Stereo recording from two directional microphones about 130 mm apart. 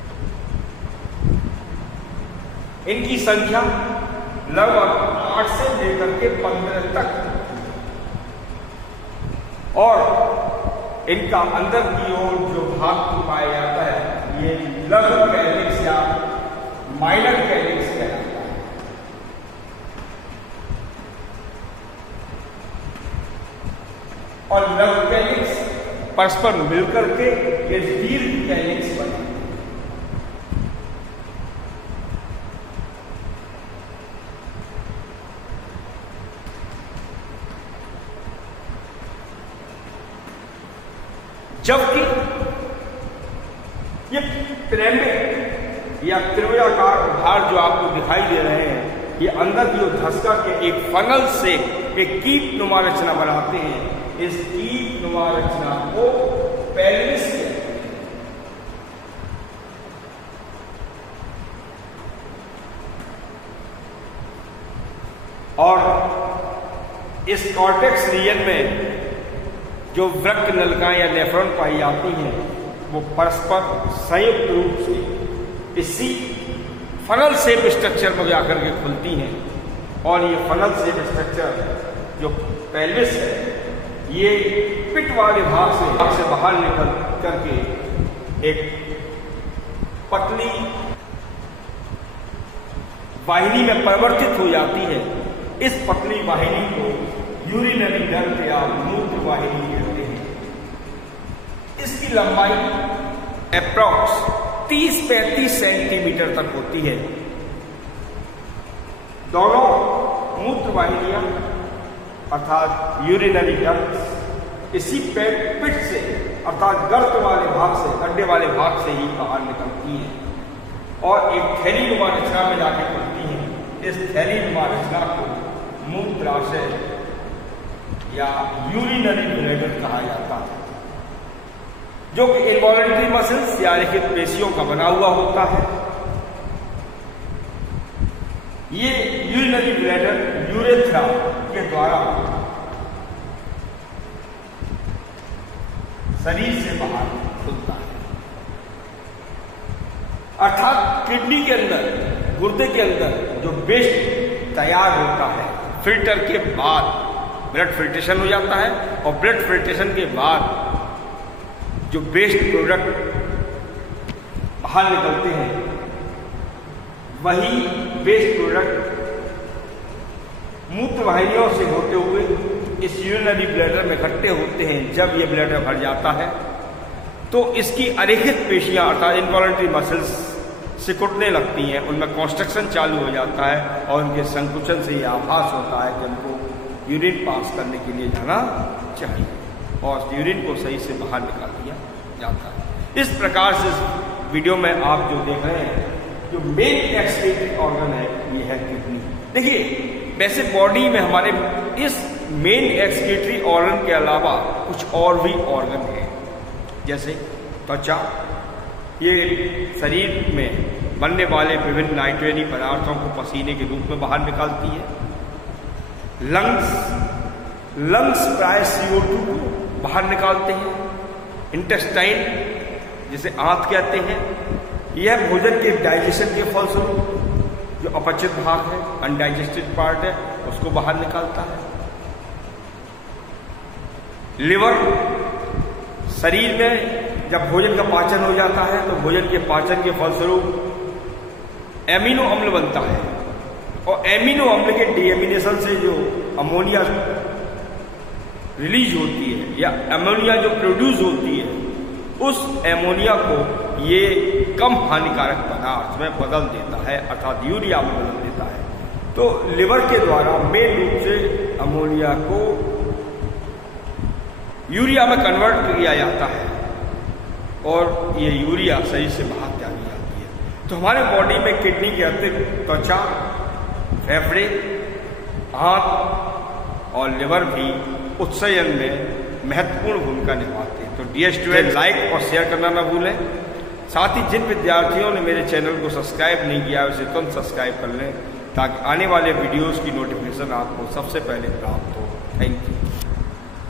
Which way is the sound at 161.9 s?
5° left (ahead or behind).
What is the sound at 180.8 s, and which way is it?
A man's voice, 5° left (ahead or behind).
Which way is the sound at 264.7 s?
5° left (ahead or behind).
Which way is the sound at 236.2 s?
10° left (ahead or behind).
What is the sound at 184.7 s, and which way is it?
A man's voice, 20° left (ahead or behind).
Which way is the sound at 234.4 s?
Centre (ahead or behind).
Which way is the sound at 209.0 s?
25° left (ahead or behind).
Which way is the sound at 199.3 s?
20° left (ahead or behind).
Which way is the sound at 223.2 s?
Centre (ahead or behind).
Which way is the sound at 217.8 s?
20° left (ahead or behind).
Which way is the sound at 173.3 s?
20° left (ahead or behind).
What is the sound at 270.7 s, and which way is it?
A man's voice, 10° left (ahead or behind).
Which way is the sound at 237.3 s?
25° left (ahead or behind).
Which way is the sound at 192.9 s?
5° left (ahead or behind).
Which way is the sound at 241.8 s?
5° left (ahead or behind).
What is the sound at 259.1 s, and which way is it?
A man's voice, 20° left (ahead or behind).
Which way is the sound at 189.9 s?
5° left (ahead or behind).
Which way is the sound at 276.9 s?
10° left (ahead or behind).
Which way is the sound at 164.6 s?
Centre (ahead or behind).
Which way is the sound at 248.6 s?
15° left (ahead or behind).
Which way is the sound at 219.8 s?
15° left (ahead or behind).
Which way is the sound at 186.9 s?
15° left (ahead or behind).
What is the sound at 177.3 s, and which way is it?
A man's voice, 5° left (ahead or behind).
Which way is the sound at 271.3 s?
15° left (ahead or behind).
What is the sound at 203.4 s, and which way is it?
A man's voice, 10° left (ahead or behind).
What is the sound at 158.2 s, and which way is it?
A man's voice, 5° left (ahead or behind).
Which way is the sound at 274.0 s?
15° left (ahead or behind).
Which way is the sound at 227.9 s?
15° left (ahead or behind).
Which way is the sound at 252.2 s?
10° left (ahead or behind).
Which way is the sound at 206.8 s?
Centre (ahead or behind).